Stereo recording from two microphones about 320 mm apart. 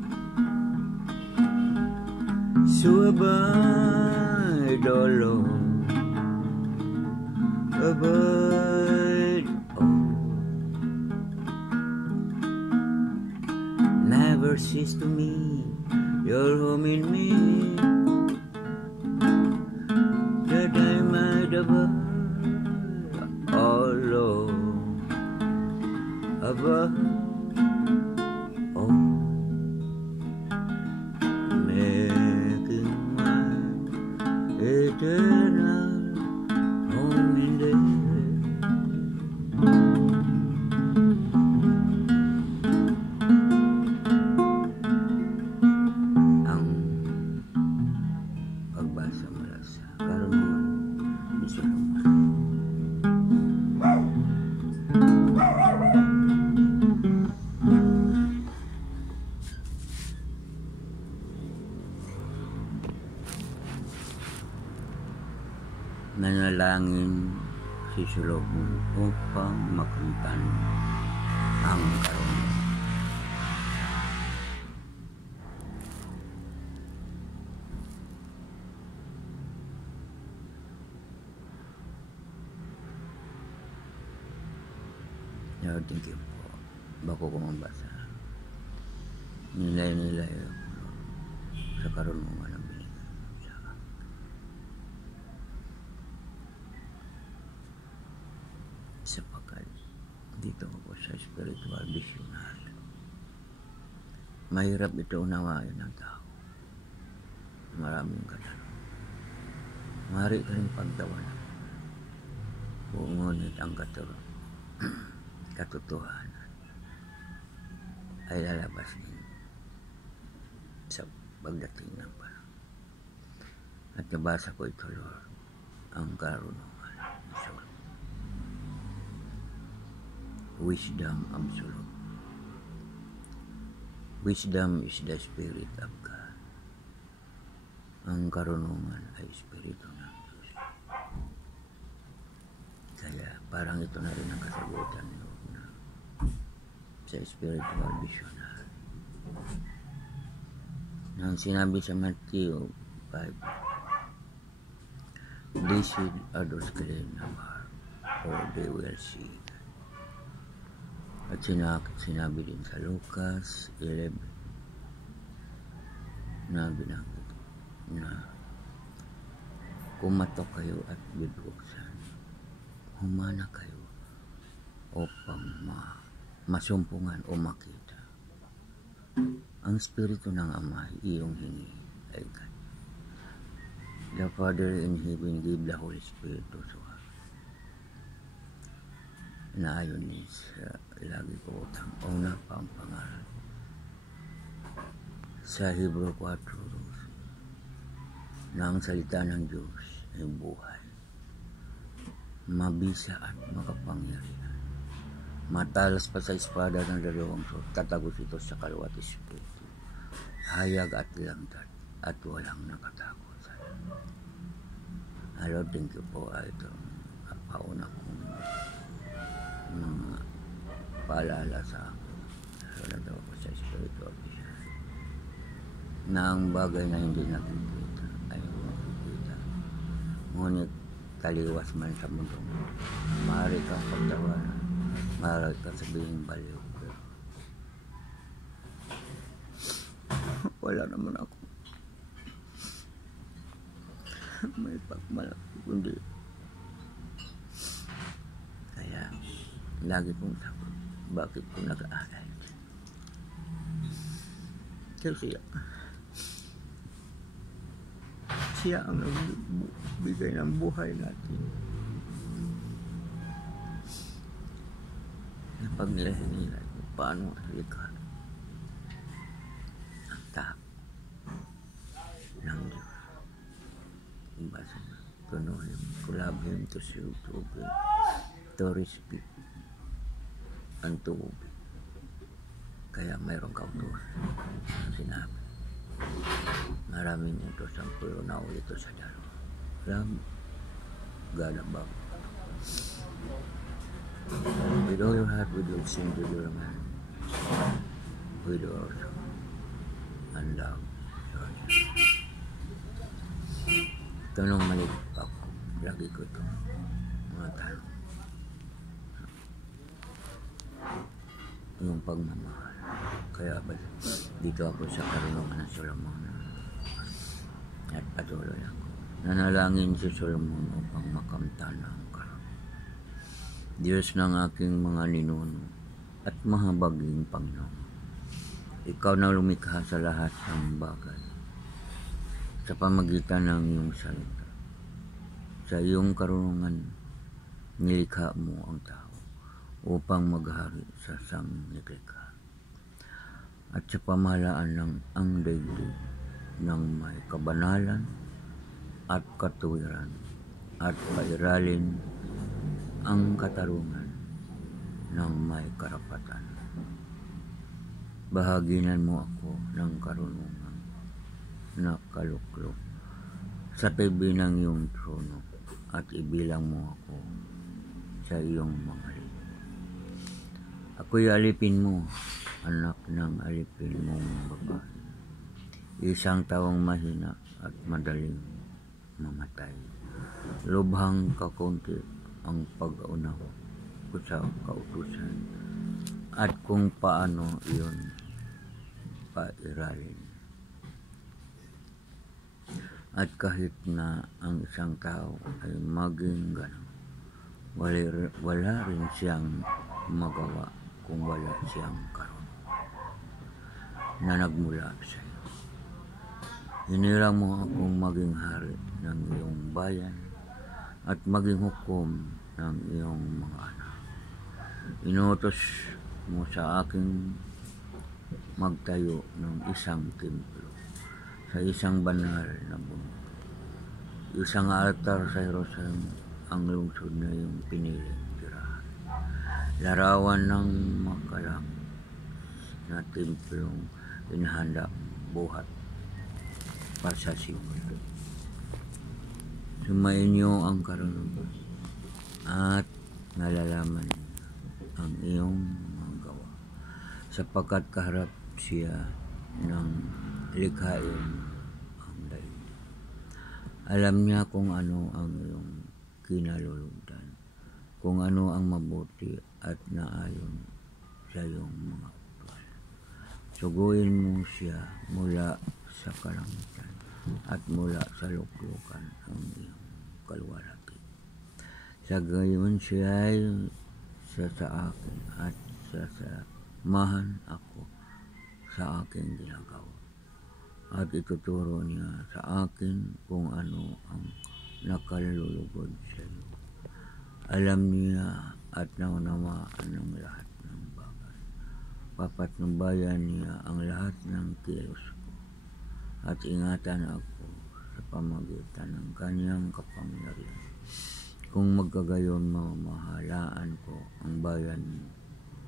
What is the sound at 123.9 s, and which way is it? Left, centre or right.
Speech, centre.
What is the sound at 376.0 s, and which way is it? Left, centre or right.
Speech, centre.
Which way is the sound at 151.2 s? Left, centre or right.
Centre.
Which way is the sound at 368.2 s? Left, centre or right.
Centre.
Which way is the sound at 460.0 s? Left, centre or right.
Centre.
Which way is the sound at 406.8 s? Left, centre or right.
Centre.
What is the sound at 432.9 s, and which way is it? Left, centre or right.
Speech, centre.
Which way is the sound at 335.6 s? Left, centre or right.
Centre.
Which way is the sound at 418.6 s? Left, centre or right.
Centre.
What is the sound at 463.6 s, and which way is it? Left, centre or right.
Speech, centre.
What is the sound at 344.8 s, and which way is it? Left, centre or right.
Music, centre.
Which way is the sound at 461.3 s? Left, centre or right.
Centre.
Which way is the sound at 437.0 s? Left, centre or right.
Centre.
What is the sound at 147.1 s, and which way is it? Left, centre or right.
Speech, centre.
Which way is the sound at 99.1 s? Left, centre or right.
Centre.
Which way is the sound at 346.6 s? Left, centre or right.
Centre.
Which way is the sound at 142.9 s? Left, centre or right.
Centre.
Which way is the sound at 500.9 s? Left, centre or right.
Centre.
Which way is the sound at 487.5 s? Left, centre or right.
Centre.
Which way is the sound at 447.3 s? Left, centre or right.
Centre.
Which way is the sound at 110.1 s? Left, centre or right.
Centre.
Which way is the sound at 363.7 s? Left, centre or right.
Centre.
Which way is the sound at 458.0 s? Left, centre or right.
Centre.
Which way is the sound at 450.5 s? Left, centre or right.
Centre.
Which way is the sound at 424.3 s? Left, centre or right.
Centre.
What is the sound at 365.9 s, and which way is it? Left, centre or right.
Speech, centre.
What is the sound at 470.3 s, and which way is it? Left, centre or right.
Speech, centre.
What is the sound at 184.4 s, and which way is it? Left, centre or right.
Speech, centre.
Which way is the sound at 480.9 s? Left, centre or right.
Centre.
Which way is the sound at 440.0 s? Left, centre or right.
Centre.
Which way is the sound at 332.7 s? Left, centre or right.
Centre.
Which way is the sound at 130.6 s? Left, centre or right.
Centre.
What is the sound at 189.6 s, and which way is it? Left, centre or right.
Speech, centre.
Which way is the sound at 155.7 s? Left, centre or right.
Centre.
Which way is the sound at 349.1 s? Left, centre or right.
Centre.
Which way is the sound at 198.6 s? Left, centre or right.
Centre.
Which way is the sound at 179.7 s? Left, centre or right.
Centre.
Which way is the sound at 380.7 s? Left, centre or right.
Centre.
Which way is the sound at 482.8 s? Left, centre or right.
Centre.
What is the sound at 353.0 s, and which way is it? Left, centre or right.
Speech, centre.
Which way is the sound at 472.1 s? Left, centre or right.
Centre.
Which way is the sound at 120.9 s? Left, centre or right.
Centre.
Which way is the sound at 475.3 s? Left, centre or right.
Centre.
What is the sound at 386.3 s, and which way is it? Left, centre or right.
Speech, centre.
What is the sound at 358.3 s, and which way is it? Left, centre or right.
Speech, centre.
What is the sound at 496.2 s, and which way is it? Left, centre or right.
Speech, centre.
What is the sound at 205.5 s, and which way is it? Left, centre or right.
Speech, centre.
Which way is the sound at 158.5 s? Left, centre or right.
Centre.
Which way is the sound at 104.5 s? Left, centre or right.
Centre.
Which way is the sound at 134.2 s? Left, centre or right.
Centre.